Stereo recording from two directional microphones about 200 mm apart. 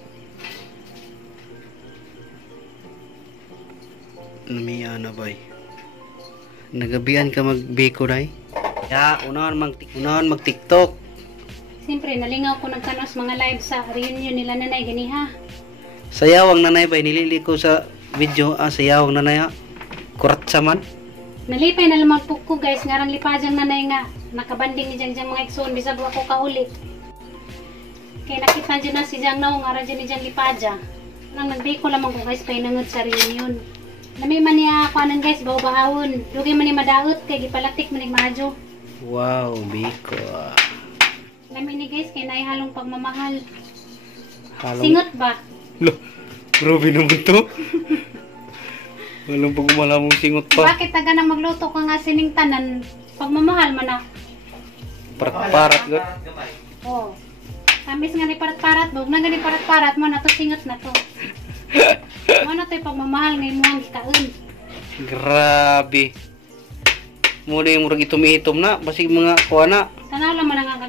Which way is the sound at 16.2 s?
25° left (ahead or behind).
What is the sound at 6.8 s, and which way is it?
A man's voice, 25° left (ahead or behind).